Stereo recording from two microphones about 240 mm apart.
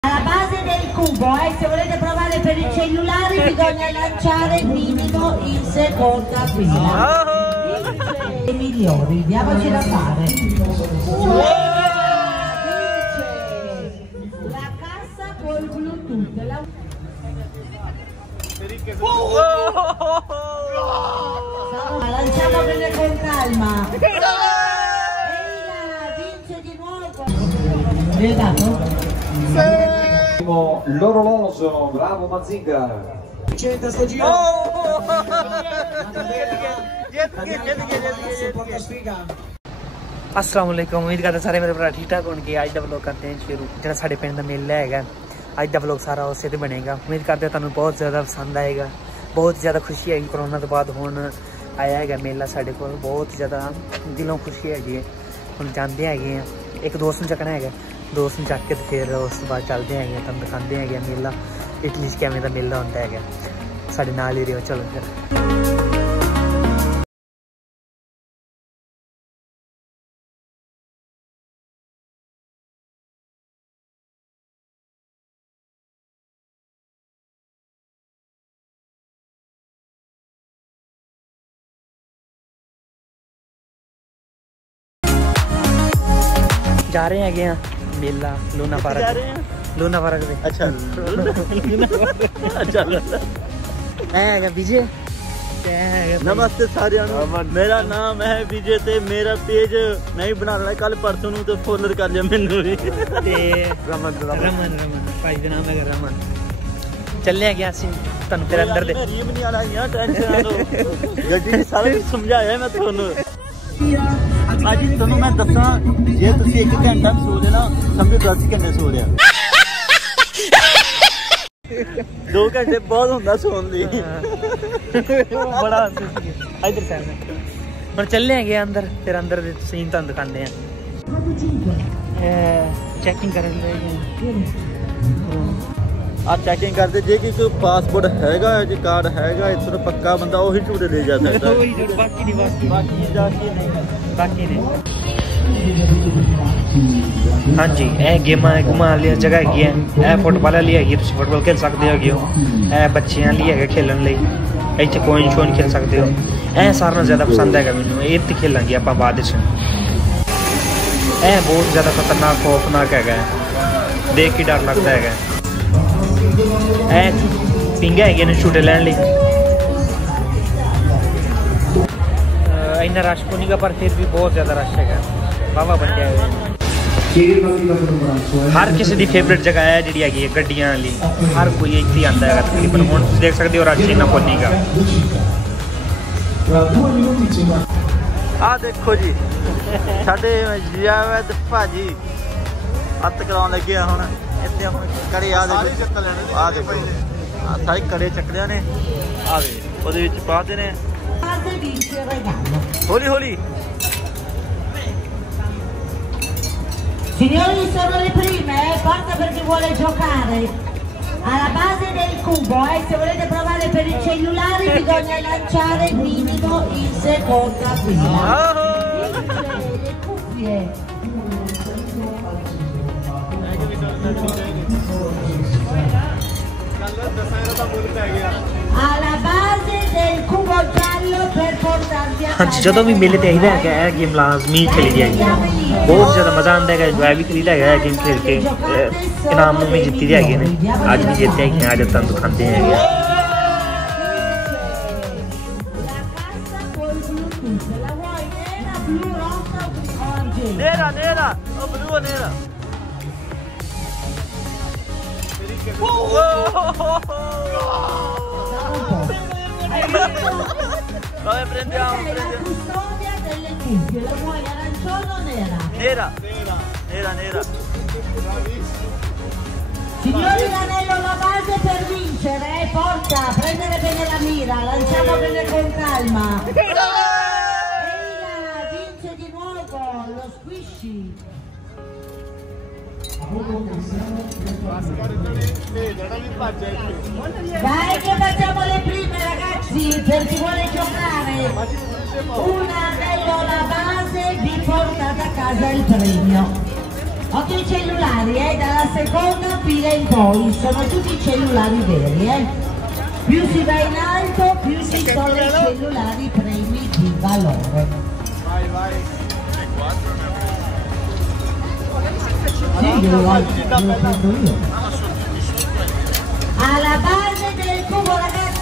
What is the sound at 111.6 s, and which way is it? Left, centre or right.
Speech, centre.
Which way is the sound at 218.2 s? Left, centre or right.
Centre.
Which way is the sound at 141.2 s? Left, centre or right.
Right.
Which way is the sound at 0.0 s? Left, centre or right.
Centre.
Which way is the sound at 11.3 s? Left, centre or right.
Centre.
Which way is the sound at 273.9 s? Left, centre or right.
Centre.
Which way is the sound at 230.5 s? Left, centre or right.
Centre.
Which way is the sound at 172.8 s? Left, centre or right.
Centre.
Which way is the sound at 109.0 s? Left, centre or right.
Centre.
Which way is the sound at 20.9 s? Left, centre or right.
Centre.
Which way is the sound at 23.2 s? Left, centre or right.
Centre.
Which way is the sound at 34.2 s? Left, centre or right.
Centre.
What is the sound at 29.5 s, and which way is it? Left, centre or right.
Child singing, centre.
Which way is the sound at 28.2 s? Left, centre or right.
Centre.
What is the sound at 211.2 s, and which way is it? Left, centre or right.
Speech, centre.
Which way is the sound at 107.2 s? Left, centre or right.
Centre.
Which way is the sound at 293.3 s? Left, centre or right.
Centre.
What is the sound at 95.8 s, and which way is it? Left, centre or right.
Speech, right.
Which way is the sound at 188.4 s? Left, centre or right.
Centre.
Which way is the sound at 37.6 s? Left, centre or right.
Right.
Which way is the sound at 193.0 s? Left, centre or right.
Centre.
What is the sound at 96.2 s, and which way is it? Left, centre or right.
Speech, centre.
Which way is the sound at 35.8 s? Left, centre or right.
Centre.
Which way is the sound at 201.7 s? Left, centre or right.
Centre.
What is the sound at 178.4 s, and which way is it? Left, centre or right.
Speech, centre.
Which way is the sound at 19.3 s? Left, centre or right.
Centre.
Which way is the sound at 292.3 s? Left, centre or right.
Centre.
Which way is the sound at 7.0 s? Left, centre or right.
Centre.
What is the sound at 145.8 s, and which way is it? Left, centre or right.
A man's voice, centre.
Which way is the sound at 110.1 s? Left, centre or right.
Centre.